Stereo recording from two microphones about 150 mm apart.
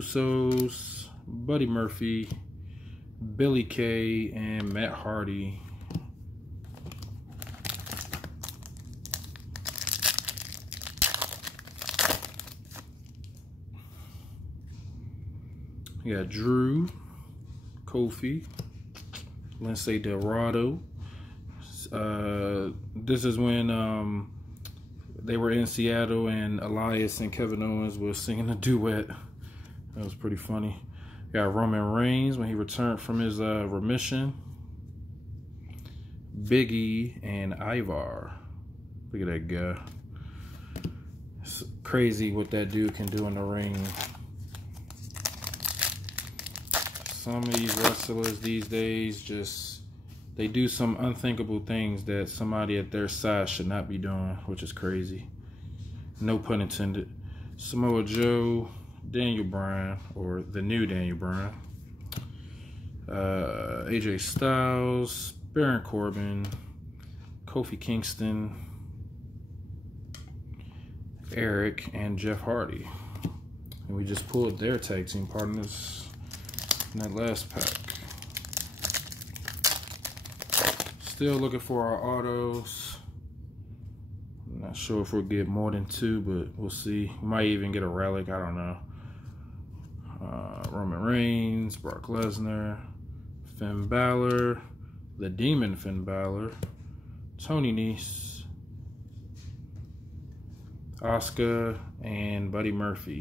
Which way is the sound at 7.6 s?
15° right (ahead or behind).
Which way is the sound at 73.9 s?
30° right (ahead or behind).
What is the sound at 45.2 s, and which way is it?
Tearing, 15° right (ahead or behind).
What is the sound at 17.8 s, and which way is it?
Speech, 5° right (ahead or behind).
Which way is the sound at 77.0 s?
Centre (ahead or behind).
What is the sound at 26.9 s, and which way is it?
Speech, 15° left (ahead or behind).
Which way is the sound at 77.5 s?
15° right (ahead or behind).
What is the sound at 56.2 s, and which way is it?
Speech, centre (ahead or behind).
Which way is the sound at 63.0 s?
Centre (ahead or behind).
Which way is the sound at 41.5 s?
15° right (ahead or behind).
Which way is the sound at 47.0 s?
5° right (ahead or behind).